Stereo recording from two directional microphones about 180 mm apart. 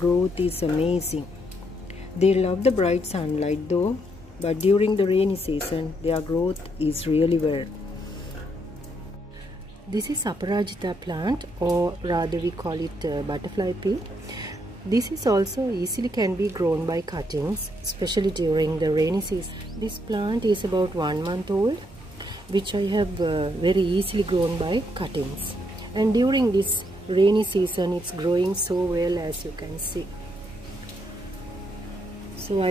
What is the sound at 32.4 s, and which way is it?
Speech, 35° right (ahead or behind).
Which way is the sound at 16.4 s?
15° right (ahead or behind).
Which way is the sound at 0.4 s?
35° left (ahead or behind).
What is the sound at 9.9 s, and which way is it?
Speech, 25° right (ahead or behind).